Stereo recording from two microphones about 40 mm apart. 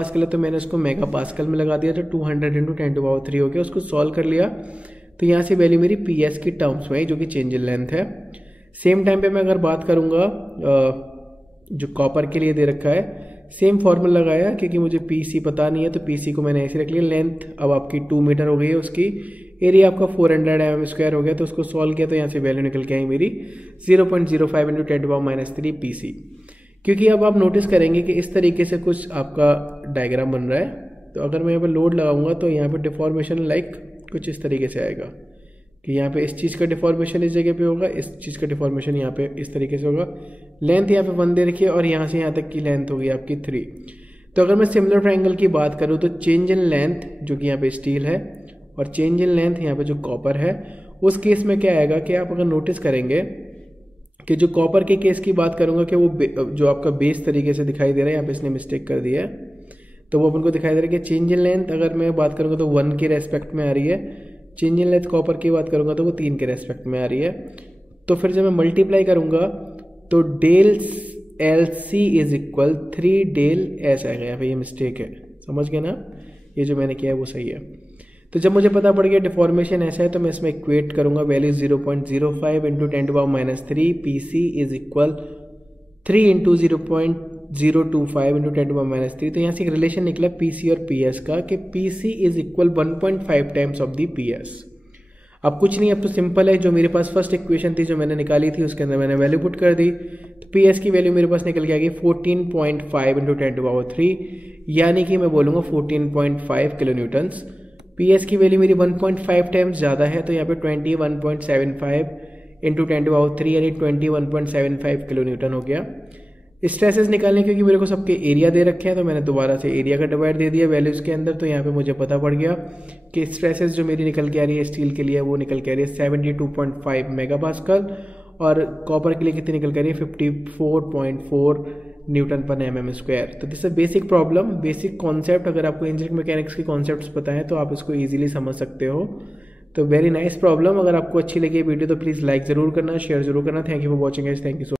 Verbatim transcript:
Pascal है तो मैंने उसको मेगा पास्कल में लगा दिया, तो two hundred into ten to power three हो गया। उसको सॉल्व कर लिया तो यहाँ से वैल्यू मेरी पी एस की टर्म्स में आई, जो कि चेंज इन लेंथ है। सेम टाइम पे मैं अगर बात करूँगा जो कॉपर के लिए दे रखा है, सेम फॉर्मूला लगाया, क्योंकि मुझे पी सी पता नहीं है तो पी सी को मैंने ऐसे रख लिया। लेंथ अब आपकी टू मीटर हो गई है उसकी, एरिया आपका four hundred M M square हो गया, तो उसको सॉल्व किया तो यहाँ से वैल्यू निकल के आई मेरी zero point zero five into ten to power minus three P C. क्योंकि अब आप नोटिस करेंगे कि इस तरीके से कुछ आपका डायग्राम बन रहा है, तो अगर मैं यहाँ पर लोड लगाऊंगा तो यहाँ पर डिफॉर्मेशन लाइक कुछ इस तरीके से आएगा कि यहाँ पे इस चीज़ का डिफॉर्मेशन इस जगह पे होगा, इस चीज़ का डिफॉर्मेशन यहाँ पे इस तरीके से होगा। लेंथ यहाँ पे वन दे रखी है और यहाँ से यहाँ तक की लेंथ होगी आपकी थ्री। तो अगर मैं सिमिलर ट्रायंगल की बात करूँ तो चेंज इन लेंथ जो कि यहाँ पे स्टील है और चेंज इन लेंथ यहाँ पे जो कॉपर है, उस केस में क्या आएगा कि आप अगर नोटिस करेंगे कि जो कॉपर के केस की बात करूँगा कि वो जो आपका बेस तरीके से दिखाई दे रहा है, यहाँ पे इसने मिस्टेक कर दिया है, तो वो अपन को दिखाई दे रहा है कि चेंज इन लेंथ अगर मैं बात करूँगा तो वन के रेस्पेक्ट में आ रही है, चेंज इन लेंथ कॉपर की बात करूंगा तो वो तीन के रेस्पेक्ट में आ रही है। तो फिर जब मैं मल्टीप्लाई करूंगा तो del L C is equal three del S आएगा। यहाँ पे ये मिस्टेक है, समझ गए ना, ये जो मैंने किया है वो सही है। तो जब मुझे पता पड़ गया डिफॉर्मेशन ऐसा है तो मैं इसमें इक्वेट करूंगा, value zero point zero five into ten to power minus three P C is equal three into zero point zero to five into ten to power minus three. तो यहाँ से एक रिलेशन निकला पी सी और P S का कि P C is equal one point five times of the P S. अब कुछ नहीं, अब तो सिंपल है, जो मेरे पास फर्स्ट इक्वेशन थी जो मैंने निकाली थी उसके अंदर मैंने वैल्यू पुट कर दी, तो पी एस की वैल्यू मेरे पास निकल के आ गई fourteen point five into ten to power three, यानी कि मैं बोलूँगा fourteen point five kilo Newton's. P S की वैल्यू मेरी वन पॉइंट फाइव टाइम्स ज़्यादा है, तो यहाँ पे twenty one point seven five into ten to power three यानी twenty one point seven five kilo Newton हो गया। स्ट्रेसेस निकालने क्योंकि मेरे को सबके एरिया दे रखे हैं तो मैंने दोबारा से एरिया का डिवाइड दे दिया वैल्यूज के अंदर, तो यहाँ पे मुझे पता पड़ गया कि स्ट्रेसेस जो मेरी निकल के आ रही है स्टील के लिए वो निकल के आ रही है seventy two point five mega pascal और कॉपर के लिए कितनी निकल के आ रही है fifty four point four Newton पर एम एम स्क्वायर। तो this is basic problem, basic concept. अगर आपको इंजीनियरिंग मैकेनिक्स के कॉन्सेप्ट्स पता है तो आप इसको ईजिली समझ सकते हो। तो वेरी नाइस प्रॉब्लम। अगर आपको अच्छी लगी वीडियो तो प्लीज़ लाइक ज़रूर करना, शेयर जरूर करना। Thank you for watching guys, thank you so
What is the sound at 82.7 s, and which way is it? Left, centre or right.
A man's voice, right.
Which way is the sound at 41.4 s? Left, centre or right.
Right.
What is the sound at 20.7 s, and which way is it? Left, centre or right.
A man's voice, right.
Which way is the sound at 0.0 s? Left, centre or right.
Right.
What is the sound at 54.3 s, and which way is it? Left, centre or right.
A man's voice, right.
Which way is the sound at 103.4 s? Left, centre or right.
Right.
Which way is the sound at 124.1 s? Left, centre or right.
Right.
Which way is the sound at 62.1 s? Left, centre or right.
Right.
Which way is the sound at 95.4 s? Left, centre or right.
Right.